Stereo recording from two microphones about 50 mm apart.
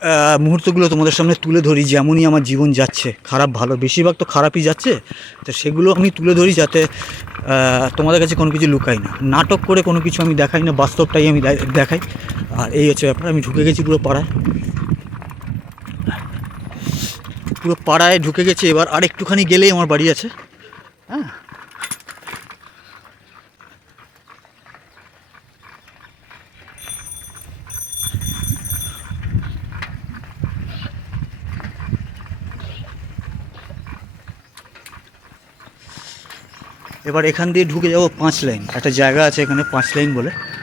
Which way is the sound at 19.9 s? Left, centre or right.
Right.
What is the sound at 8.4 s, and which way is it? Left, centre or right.
Speech, right.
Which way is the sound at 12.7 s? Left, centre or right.
Right.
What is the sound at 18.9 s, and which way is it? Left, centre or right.
Speech, right.